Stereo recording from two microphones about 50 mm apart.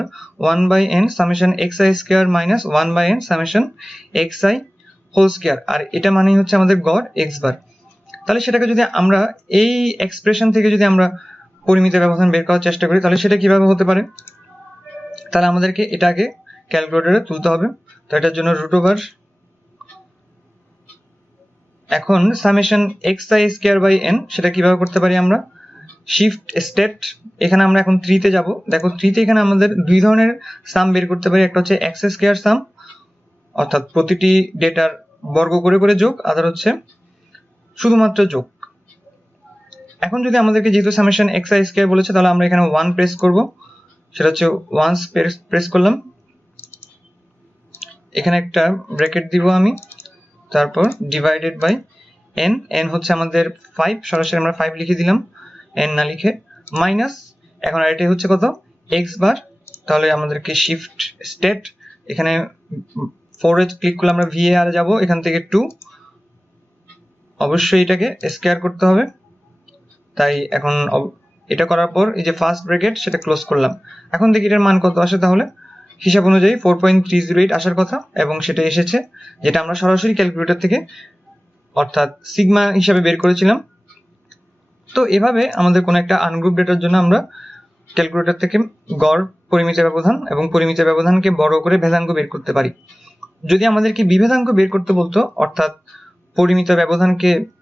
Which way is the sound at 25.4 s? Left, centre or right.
Centre.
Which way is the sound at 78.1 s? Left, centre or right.
Centre.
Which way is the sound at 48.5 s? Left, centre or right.
Centre.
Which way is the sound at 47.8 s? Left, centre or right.
Centre.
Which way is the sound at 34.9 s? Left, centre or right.
Centre.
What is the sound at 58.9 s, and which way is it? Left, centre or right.
Speech, centre.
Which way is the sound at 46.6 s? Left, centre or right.
Left.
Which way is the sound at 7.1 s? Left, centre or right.
Centre.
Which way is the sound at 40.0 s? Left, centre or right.
Centre.